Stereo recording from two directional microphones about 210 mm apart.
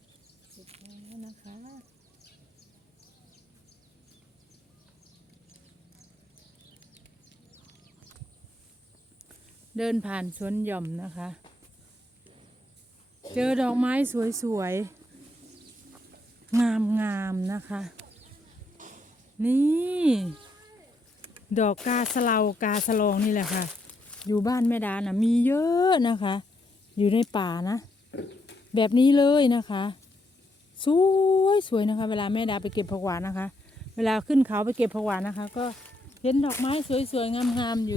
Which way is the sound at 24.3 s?
15° left (ahead or behind).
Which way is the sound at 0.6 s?
30° right (ahead or behind).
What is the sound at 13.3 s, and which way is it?
Speech, 5° right (ahead or behind).